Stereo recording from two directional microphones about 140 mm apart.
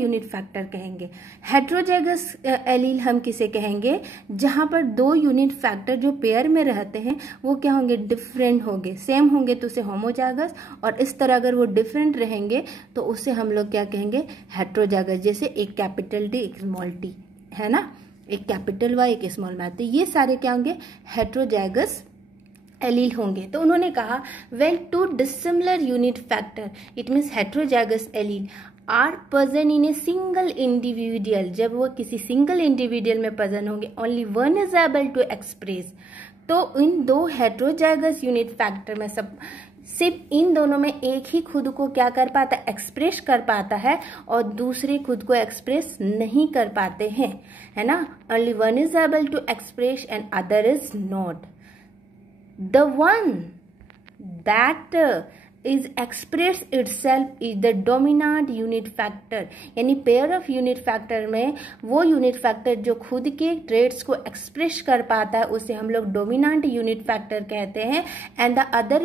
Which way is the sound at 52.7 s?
10° right (ahead or behind).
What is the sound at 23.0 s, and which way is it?
A woman's voice, 10° right (ahead or behind).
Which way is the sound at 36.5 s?
20° right (ahead or behind).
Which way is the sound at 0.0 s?
20° right (ahead or behind).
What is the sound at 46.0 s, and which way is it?
A woman's voice, 10° right (ahead or behind).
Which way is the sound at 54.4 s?
10° right (ahead or behind).